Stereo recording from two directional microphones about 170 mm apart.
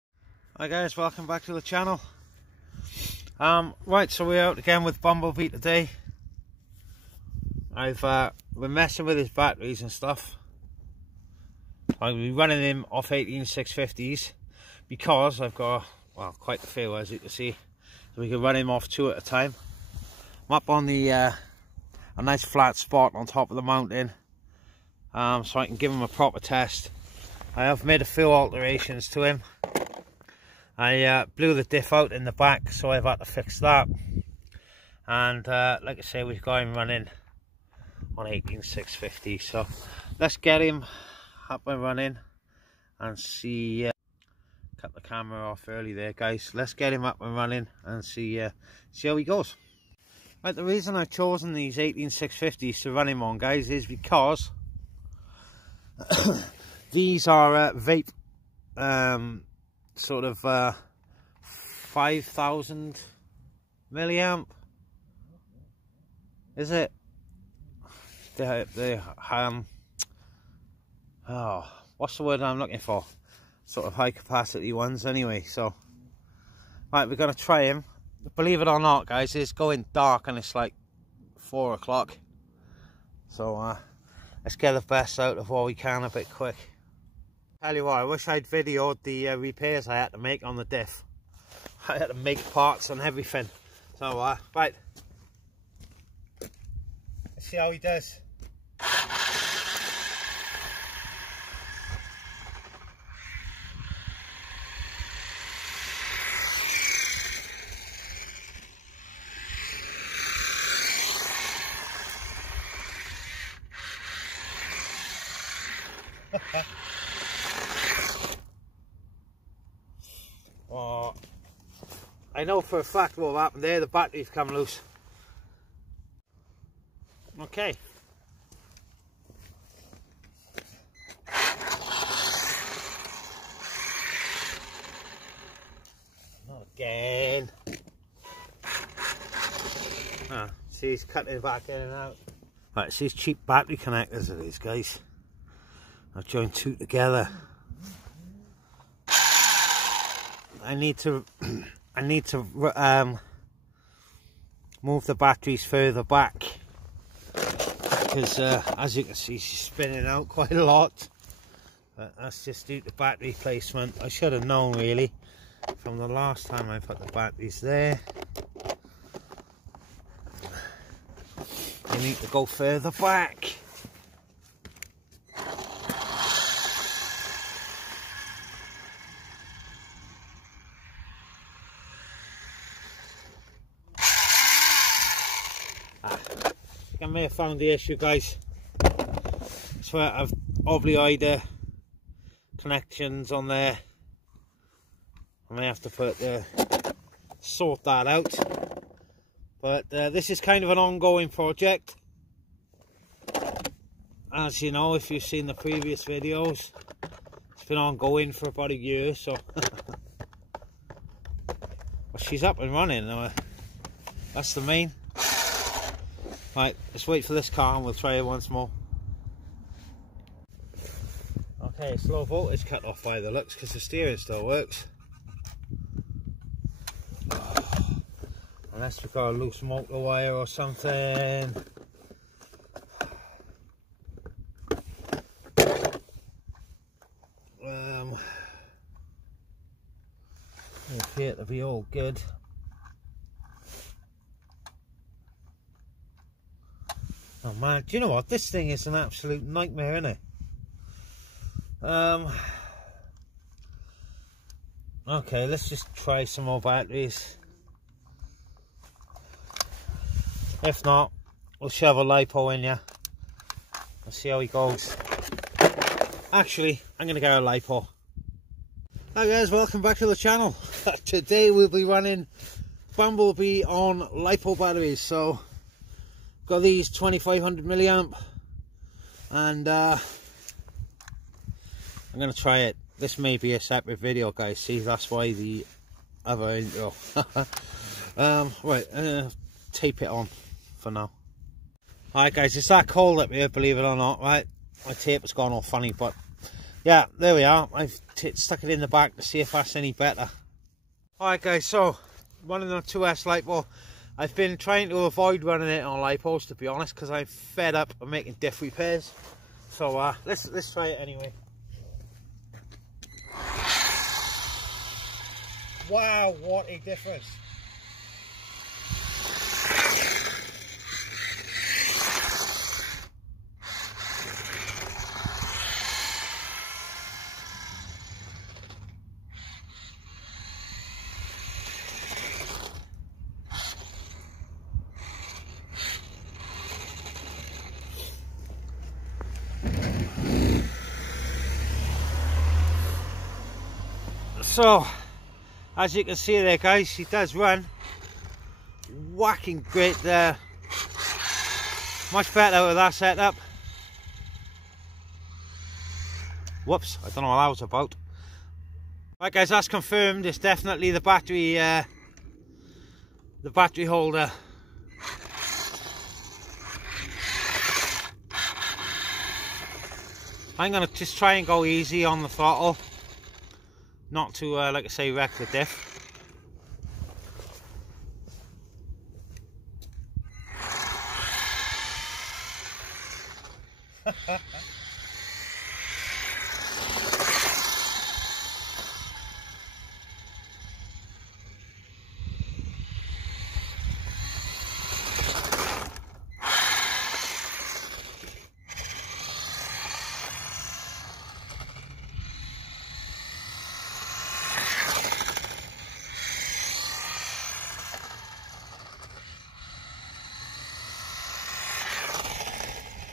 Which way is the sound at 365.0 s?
5° right (ahead or behind).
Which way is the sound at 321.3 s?
70° left (ahead or behind).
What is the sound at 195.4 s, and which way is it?
Speech, 35° left (ahead or behind).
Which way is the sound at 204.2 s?
45° left (ahead or behind).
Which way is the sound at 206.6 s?
40° left (ahead or behind).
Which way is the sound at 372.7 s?
30° right (ahead or behind).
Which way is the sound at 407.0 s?
5° right (ahead or behind).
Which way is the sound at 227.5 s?
30° right (ahead or behind).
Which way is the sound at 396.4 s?
10° left (ahead or behind).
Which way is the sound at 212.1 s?
45° left (ahead or behind).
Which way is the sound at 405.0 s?
90° right.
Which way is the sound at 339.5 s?
60° left (ahead or behind).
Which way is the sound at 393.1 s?
35° right (ahead or behind).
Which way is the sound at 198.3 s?
45° left (ahead or behind).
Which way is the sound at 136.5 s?
40° left (ahead or behind).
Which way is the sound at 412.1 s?
35° right (ahead or behind).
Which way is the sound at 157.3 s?
40° left (ahead or behind).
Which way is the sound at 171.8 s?
30° right (ahead or behind).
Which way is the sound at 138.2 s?
10° right (ahead or behind).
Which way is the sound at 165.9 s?
90° right.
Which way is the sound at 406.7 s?
25° right (ahead or behind).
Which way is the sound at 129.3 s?
60° left (ahead or behind).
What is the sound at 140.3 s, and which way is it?
Speech, 10° left (ahead or behind).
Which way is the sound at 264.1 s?
30° right (ahead or behind).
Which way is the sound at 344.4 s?
10° left (ahead or behind).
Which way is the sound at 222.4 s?
45° right (ahead or behind).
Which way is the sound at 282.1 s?
30° right (ahead or behind).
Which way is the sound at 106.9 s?
90° left.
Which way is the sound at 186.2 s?
10° left (ahead or behind).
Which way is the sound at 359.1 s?
Centre (ahead or behind).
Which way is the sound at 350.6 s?
35° right (ahead or behind).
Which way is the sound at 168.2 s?
45° right (ahead or behind).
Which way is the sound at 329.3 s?
30° right (ahead or behind).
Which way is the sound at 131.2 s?
5° left (ahead or behind).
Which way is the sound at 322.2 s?
20° right (ahead or behind).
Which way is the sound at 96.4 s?
90° left.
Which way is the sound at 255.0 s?
40° right (ahead or behind).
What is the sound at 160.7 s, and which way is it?
Speech, 65° right (ahead or behind).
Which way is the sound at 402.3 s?
35° left (ahead or behind).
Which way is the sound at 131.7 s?
30° left (ahead or behind).